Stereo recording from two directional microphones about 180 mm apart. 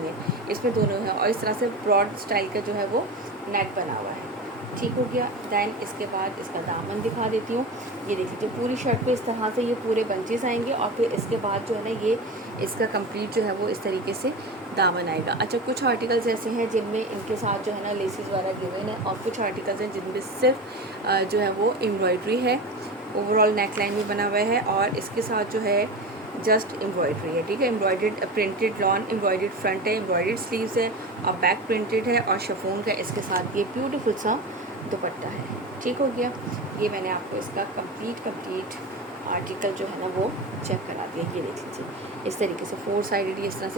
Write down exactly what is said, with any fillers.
इसमें दोनों है और इस तरह से ब्रॉड स्टाइल का जो है वो नेक बना हुआ है। ठीक हो गया। दैन इसके बाद इसका दामन दिखा देती हूँ। ये देख लीजिए पूरी शर्ट पे इस तरह से ये पूरे बंचेस आएंगे और फिर इसके बाद जो है ना ये इसका कंप्लीट जो है वो इस तरीके से दामन आएगा। अच्छा, कुछ आर्टिकल्स ऐसे हैं जिनमें इनके साथ जो है ना लेसेस वगैरह गिवन है और कुछ आर्टिकल्स हैं जिनमें सिर्फ जो है वो एम्ब्रॉयड्री है। ओवरऑल नेक लाइन भी बना हुआ है और इसके साथ जो है जस्ट एम्ब्रॉयड्री है। ठीक है, embroidered printed lawn embroidered front है, एम्ब्रॉयडर्ड स्लीव्स है और बैक प्रिंटेड है और शिफॉन का इसके साथ ये ब्यूटीफुल सा दुपट्टा है। ठीक हो गया। ये मैंने आपको इसका कंप्लीट कंप्लीट आर्टिकल जो है ना वो चेक करा दिया। ये देख लीजिए इस तरीके से फोर साइडेड इस तरह से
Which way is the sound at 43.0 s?
55° right (ahead or behind).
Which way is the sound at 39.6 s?
45° right (ahead or behind).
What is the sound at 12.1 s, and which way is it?
Speech, 40° right (ahead or behind).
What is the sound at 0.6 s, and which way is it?
A woman's voice, 60° right (ahead or behind).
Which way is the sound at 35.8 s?
50° right (ahead or behind).